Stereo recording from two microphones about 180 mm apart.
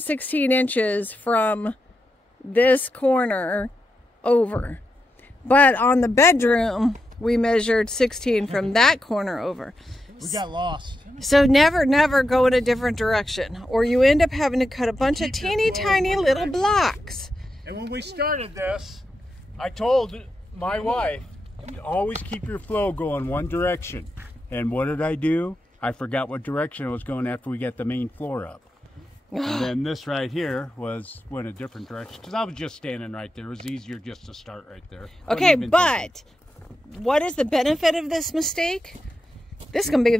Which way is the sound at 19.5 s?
Centre (ahead or behind).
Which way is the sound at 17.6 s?
70° right (ahead or behind).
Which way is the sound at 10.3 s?
25° right (ahead or behind).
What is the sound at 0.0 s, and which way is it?
Speech, 10° left (ahead or behind).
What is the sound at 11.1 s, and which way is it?
Speech, centre (ahead or behind).